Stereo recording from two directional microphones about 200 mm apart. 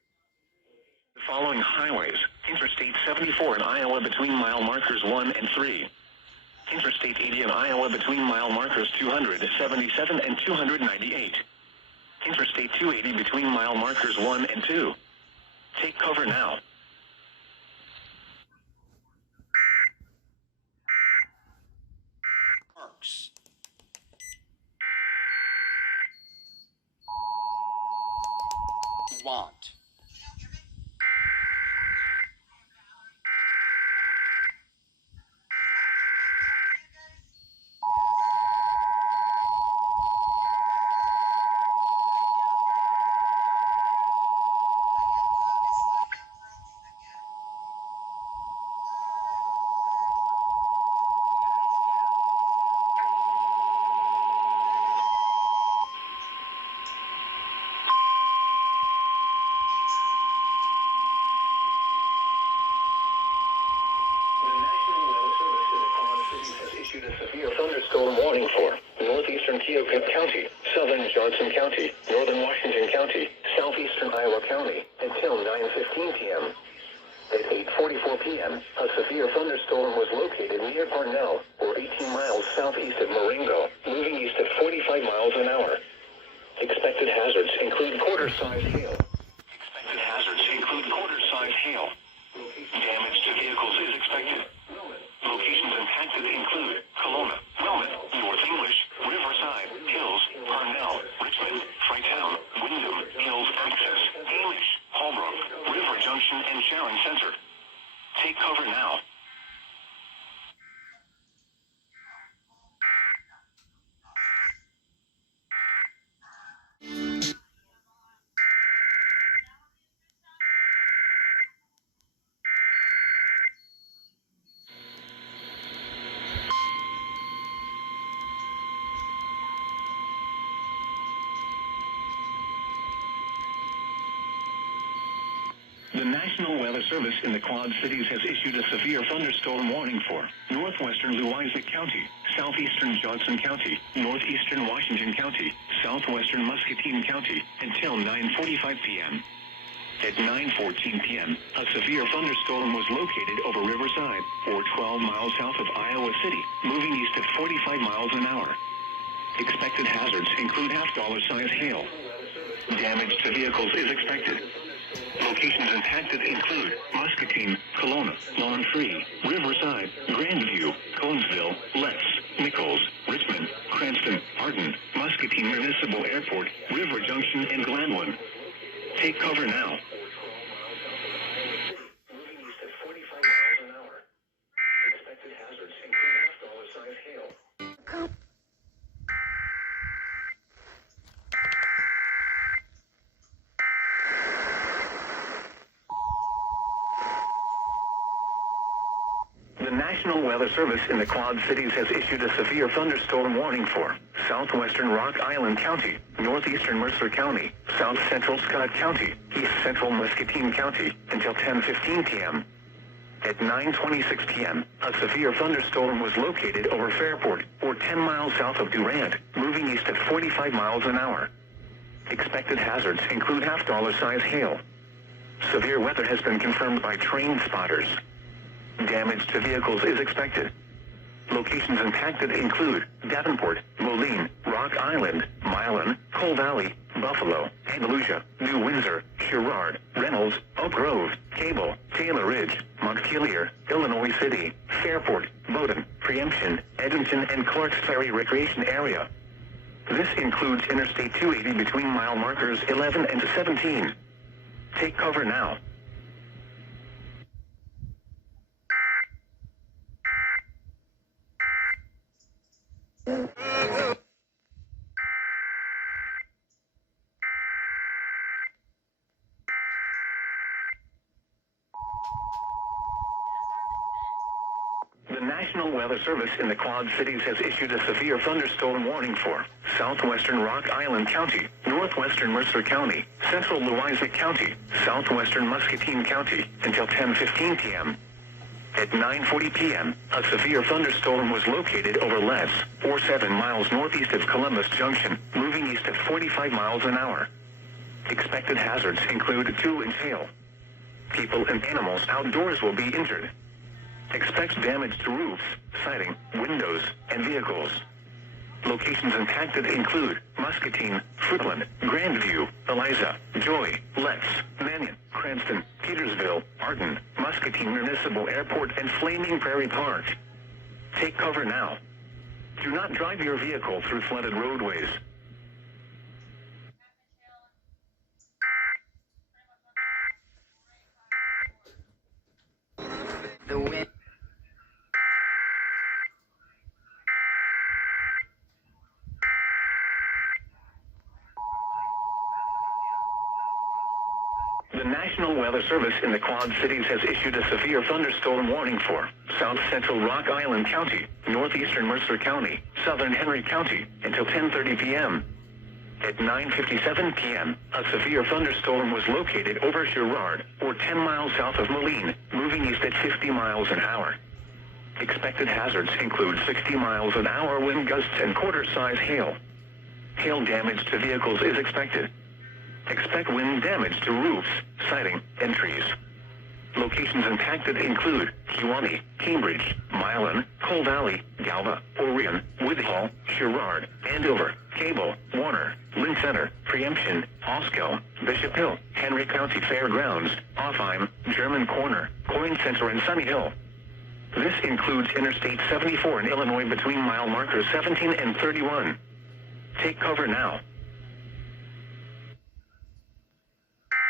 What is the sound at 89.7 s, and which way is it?
Radio, 15° right (ahead or behind).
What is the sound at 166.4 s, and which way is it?
Speech, 55° right (ahead or behind).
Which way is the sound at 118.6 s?
30° right (ahead or behind).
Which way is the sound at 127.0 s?
50° right (ahead or behind).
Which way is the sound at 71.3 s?
35° left (ahead or behind).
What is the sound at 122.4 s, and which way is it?
Fire alarm, 30° right (ahead or behind).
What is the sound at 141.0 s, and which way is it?
Speech, 30° right (ahead or behind).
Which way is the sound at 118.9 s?
30° right (ahead or behind).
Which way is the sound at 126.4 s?
50° right (ahead or behind).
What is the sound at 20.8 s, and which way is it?
Fire alarm, 20° right (ahead or behind).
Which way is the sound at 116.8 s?
50° right (ahead or behind).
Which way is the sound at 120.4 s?
30° right (ahead or behind).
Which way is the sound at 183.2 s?
50° right (ahead or behind).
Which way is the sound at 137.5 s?
30° right (ahead or behind).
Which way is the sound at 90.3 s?
35° right (ahead or behind).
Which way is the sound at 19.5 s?
25° right (ahead or behind).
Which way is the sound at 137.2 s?
50° right (ahead or behind).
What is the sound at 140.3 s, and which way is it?
Speech, 50° right (ahead or behind).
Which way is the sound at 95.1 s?
25° right (ahead or behind).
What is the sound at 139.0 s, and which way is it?
Speech, 50° right (ahead or behind).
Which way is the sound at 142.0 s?
50° right (ahead or behind).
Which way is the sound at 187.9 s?
15° right (ahead or behind).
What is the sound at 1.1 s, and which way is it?
Speech, 25° right (ahead or behind).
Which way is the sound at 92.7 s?
30° right (ahead or behind).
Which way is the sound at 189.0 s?
10° right (ahead or behind).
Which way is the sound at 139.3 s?
30° right (ahead or behind).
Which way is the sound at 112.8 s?
25° right (ahead or behind).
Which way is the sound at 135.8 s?
30° right (ahead or behind).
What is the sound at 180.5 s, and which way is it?
Radio, 50° right (ahead or behind).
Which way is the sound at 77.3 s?
20° left (ahead or behind).